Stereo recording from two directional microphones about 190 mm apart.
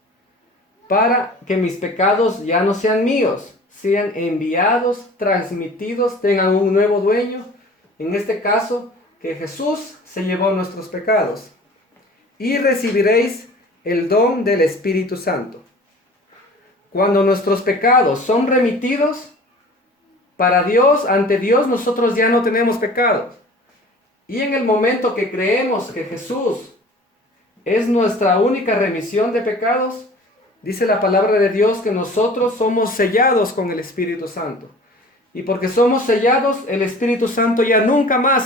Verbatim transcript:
para que mis pecados ya no sean míos, sean enviados, transmitidos, tengan un nuevo dueño. En este caso, que Jesús se llevó nuestros pecados. Y recibiréis el don del Espíritu Santo. Cuando nuestros pecados son remitidos, para Dios, ante Dios, nosotros ya no tenemos pecados. Y en el momento que creemos que Jesús es nuestra única remisión de pecados, dice la palabra de Dios que nosotros somos sellados con el Espíritu Santo. Y porque somos sellados, el Espíritu Santo ya nunca más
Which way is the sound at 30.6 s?
55° left (ahead or behind).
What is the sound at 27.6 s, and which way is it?
Speech, 40° left (ahead or behind).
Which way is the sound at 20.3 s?
45° left (ahead or behind).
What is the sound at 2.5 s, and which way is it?
Speech, 40° left (ahead or behind).